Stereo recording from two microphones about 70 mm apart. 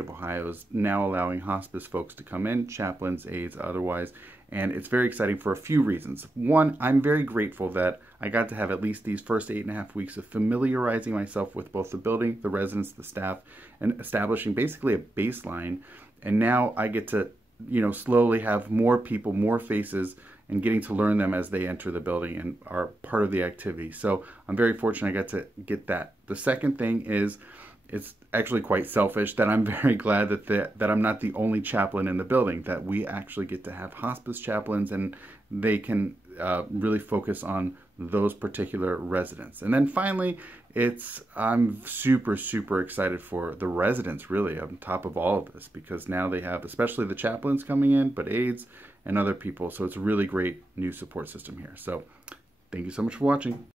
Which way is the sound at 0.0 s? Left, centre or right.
Right.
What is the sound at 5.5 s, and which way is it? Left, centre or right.
Speech, right.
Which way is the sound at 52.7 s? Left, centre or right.
Centre.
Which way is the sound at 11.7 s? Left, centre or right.
Right.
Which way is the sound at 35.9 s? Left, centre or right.
Right.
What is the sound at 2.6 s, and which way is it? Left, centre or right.
Speech, right.